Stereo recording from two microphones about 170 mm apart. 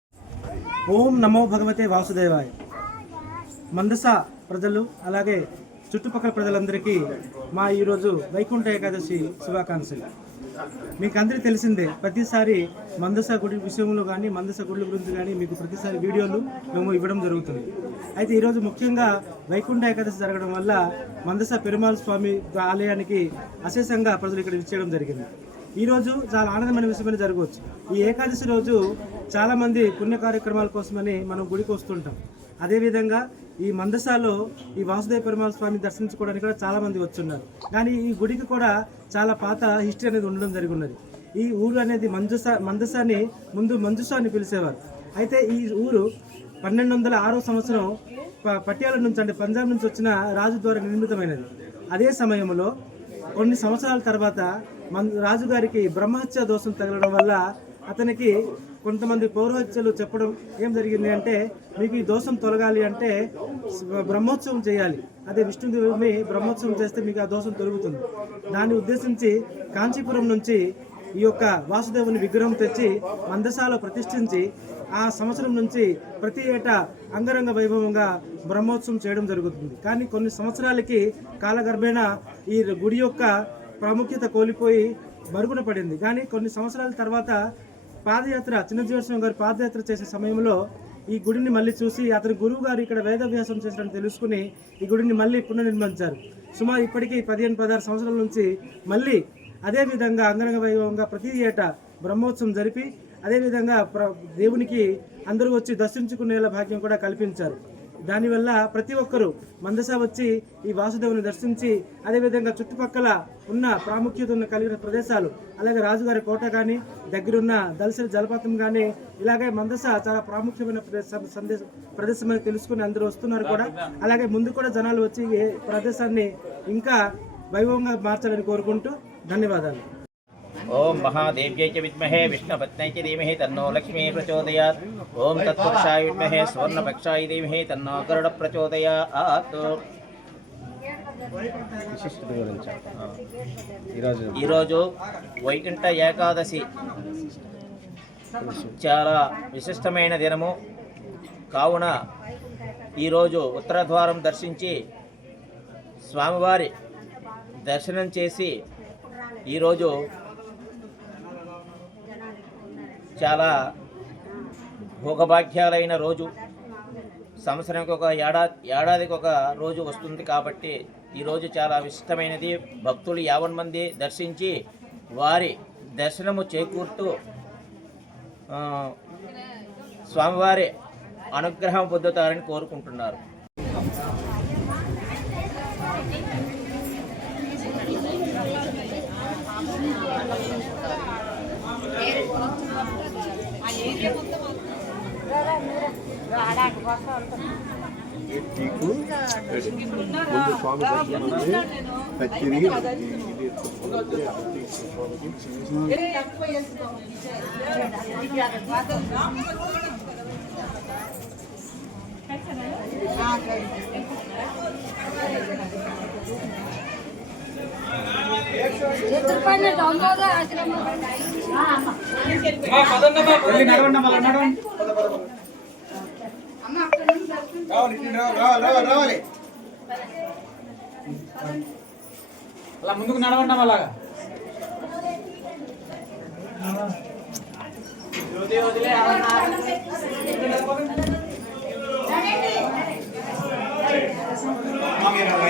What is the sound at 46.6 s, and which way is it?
A man's voice, 15° right (ahead or behind).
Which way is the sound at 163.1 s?
20° left (ahead or behind).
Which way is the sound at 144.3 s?
20° left (ahead or behind).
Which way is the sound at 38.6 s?
15° right (ahead or behind).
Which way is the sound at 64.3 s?
20° right (ahead or behind).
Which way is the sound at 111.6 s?
10° right (ahead or behind).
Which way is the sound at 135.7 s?
20° left (ahead or behind).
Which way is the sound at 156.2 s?
20° left (ahead or behind).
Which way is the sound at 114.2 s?
15° right (ahead or behind).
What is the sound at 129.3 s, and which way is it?
Speech, 15° right (ahead or behind).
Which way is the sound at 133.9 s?
25° left (ahead or behind).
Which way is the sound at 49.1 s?
15° right (ahead or behind).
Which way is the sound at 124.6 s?
20° right (ahead or behind).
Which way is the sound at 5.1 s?
15° right (ahead or behind).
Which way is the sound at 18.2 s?
20° right (ahead or behind).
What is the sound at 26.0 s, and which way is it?
Speech, 15° right (ahead or behind).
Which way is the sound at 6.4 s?
15° right (ahead or behind).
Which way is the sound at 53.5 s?
20° right (ahead or behind).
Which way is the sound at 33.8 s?
15° right (ahead or behind).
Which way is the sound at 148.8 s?
20° left (ahead or behind).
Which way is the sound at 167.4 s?
20° left (ahead or behind).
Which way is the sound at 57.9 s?
15° right (ahead or behind).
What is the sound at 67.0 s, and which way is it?
A man's voice, 20° right (ahead or behind).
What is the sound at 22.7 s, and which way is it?
Speech, 15° right (ahead or behind).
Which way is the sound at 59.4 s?
20° right (ahead or behind).